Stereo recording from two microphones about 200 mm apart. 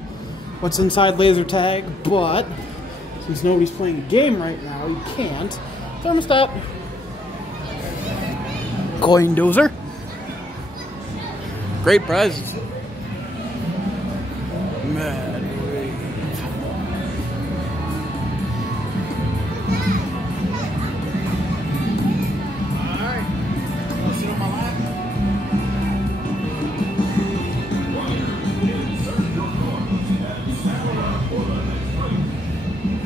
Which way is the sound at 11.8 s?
Centre (ahead or behind).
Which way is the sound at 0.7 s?
20° left (ahead or behind).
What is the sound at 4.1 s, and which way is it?
Speech, 25° left (ahead or behind).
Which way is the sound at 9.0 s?
20° left (ahead or behind).